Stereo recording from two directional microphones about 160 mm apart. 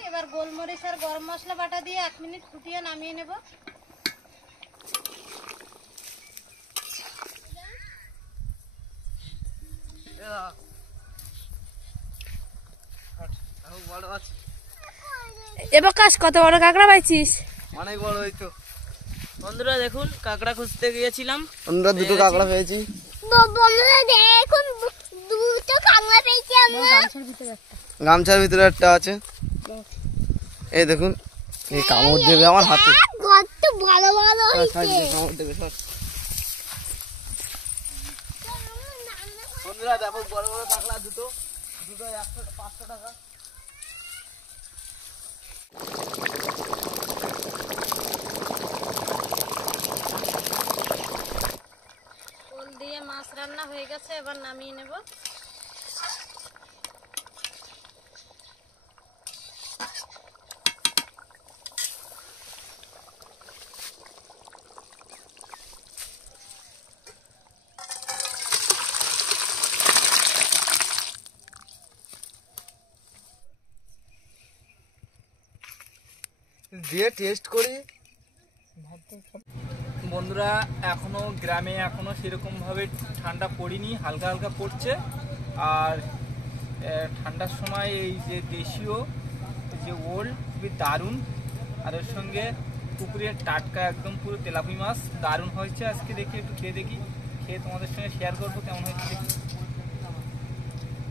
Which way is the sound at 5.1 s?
10° right (ahead or behind).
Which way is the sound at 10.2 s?
5° right (ahead or behind).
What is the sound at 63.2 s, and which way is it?
Trickle, centre (ahead or behind).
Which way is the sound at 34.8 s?
60° right (ahead or behind).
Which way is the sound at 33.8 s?
50° right (ahead or behind).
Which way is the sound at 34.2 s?
30° right (ahead or behind).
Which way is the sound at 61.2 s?
5° left (ahead or behind).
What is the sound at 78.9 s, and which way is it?
Snake, 55° left (ahead or behind).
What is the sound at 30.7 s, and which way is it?
A child's voice, 10° right (ahead or behind).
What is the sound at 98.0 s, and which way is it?
Speech, 10° right (ahead or behind).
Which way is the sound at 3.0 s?
Centre (ahead or behind).